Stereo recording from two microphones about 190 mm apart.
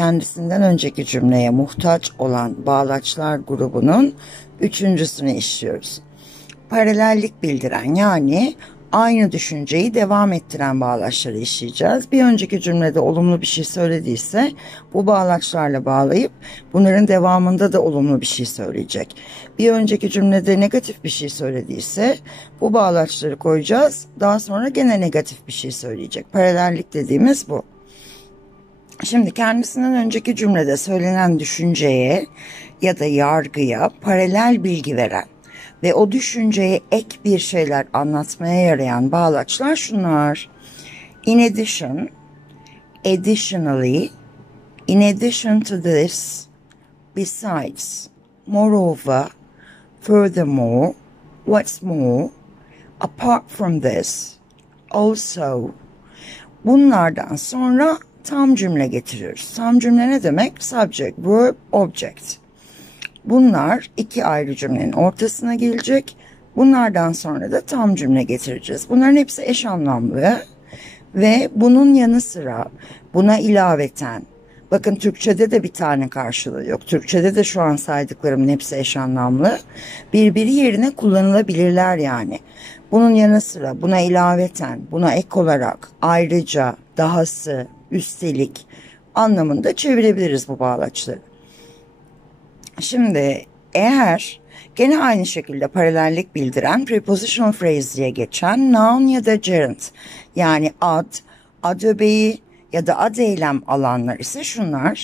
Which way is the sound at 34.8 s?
Centre (ahead or behind).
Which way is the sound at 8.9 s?
15° left (ahead or behind).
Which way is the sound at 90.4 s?
5° left (ahead or behind).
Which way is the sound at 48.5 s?
20° left (ahead or behind).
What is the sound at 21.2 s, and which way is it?
Speech, 20° left (ahead or behind).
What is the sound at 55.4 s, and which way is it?
A woman's voice, centre (ahead or behind).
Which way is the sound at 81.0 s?
15° left (ahead or behind).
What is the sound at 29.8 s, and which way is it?
Speech, 10° left (ahead or behind).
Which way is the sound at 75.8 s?
5° left (ahead or behind).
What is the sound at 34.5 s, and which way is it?
Speech, 15° left (ahead or behind).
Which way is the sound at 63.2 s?
10° left (ahead or behind).